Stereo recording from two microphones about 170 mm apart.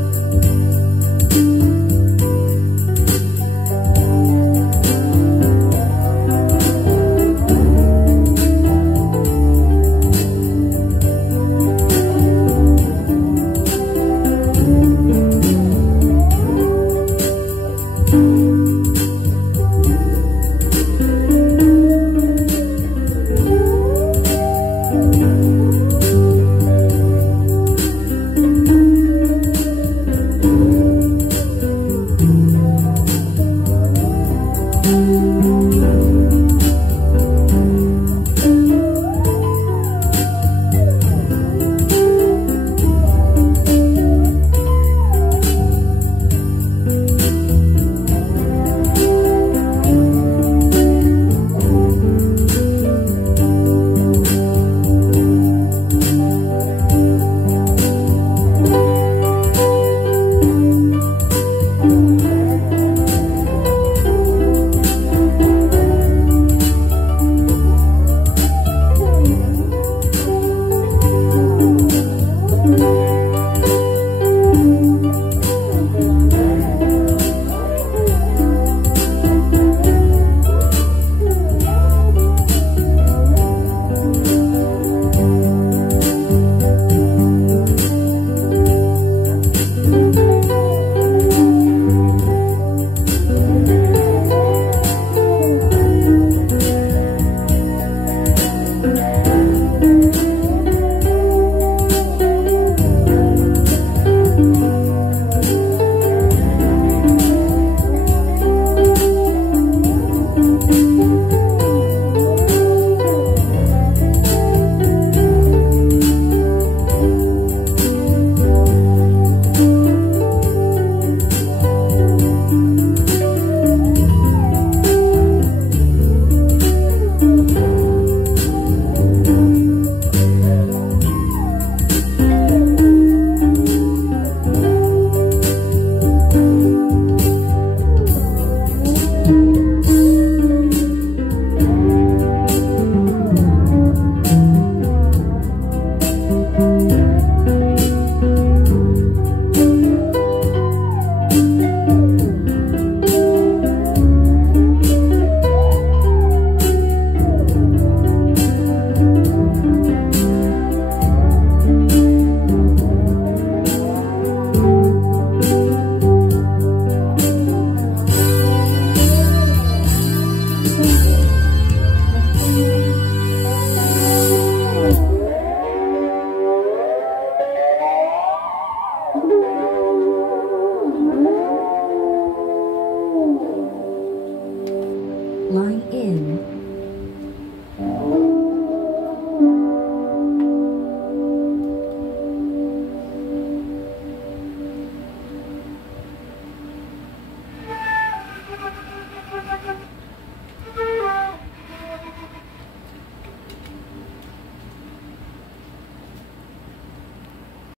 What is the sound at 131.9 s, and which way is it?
Music, 40° left (ahead or behind).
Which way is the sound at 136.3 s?
40° left (ahead or behind).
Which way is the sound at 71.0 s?
40° left (ahead or behind).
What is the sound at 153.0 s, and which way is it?
Music, 35° left (ahead or behind).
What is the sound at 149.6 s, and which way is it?
Music, 40° left (ahead or behind).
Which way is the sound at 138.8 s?
40° left (ahead or behind).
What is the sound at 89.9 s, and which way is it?
Music, 40° left (ahead or behind).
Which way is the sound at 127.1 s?
40° left (ahead or behind).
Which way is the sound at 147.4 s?
40° left (ahead or behind).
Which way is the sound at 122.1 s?
35° left (ahead or behind).